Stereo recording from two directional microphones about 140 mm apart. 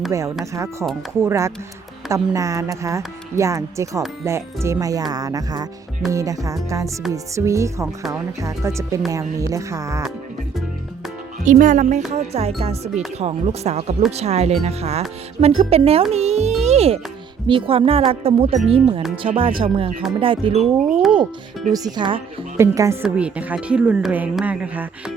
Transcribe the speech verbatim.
แหววนะคะของคู่รักตำนานนะคะอย่างเจคอบและเจมายานะคะนี่นะคะการสวีทสวีทของเขานะคะก็จะเป็นแนวนี้เลยค่ะอีแม่เราไม่เข้าใจการสวีทของลูกสาวกับลูกชายเลยนะคะมันคือเป็นแนวนี้มีความน่ารักตะมุตะมิเหมือนชาวบ้านชาวเมืองเขาไม่ได้ติลูกดูสิคะเป็นการสวีทนะคะที่รุนแรงมากนะคะ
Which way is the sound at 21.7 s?
30° right (ahead or behind).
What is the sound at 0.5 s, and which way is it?
Speech, 20° right (ahead or behind).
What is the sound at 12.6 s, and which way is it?
A woman's voice, 50° right (ahead or behind).